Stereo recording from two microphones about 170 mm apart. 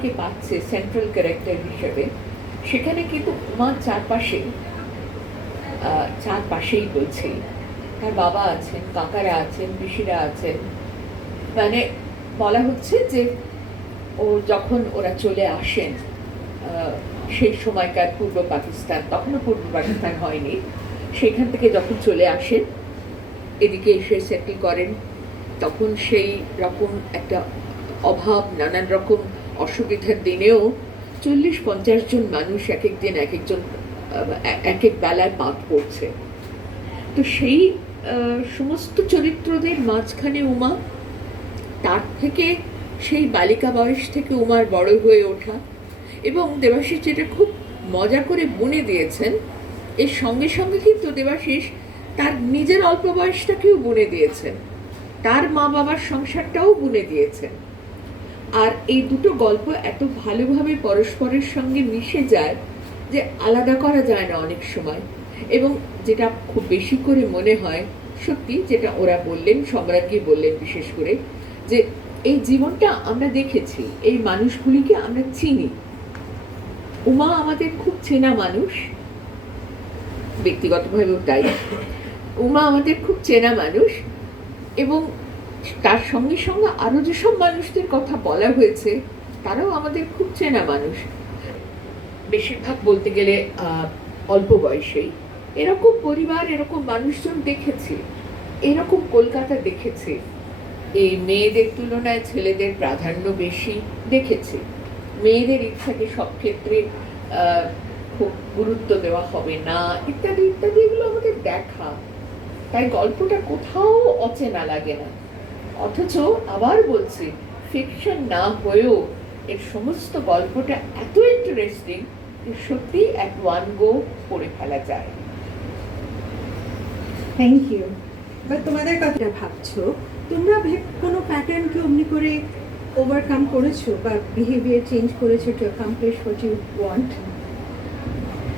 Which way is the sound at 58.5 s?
60° right (ahead or behind).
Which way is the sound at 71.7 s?
65° right (ahead or behind).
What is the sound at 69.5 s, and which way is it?
A woman's voice, 60° right (ahead or behind).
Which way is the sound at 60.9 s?
65° right (ahead or behind).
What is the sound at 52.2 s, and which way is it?
A woman's voice, 85° right.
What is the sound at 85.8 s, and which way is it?
A woman's voice, 65° right (ahead or behind).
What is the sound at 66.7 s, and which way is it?
A woman's voice, 65° right (ahead or behind).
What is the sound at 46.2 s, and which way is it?
A woman's voice, 90° right.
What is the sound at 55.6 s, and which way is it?
A woman's voice, 70° right (ahead or behind).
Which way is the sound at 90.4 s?
60° right (ahead or behind).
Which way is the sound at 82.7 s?
60° right (ahead or behind).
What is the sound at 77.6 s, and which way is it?
A woman's voice, 55° right (ahead or behind).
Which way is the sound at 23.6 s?
70° right (ahead or behind).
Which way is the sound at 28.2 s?
70° right (ahead or behind).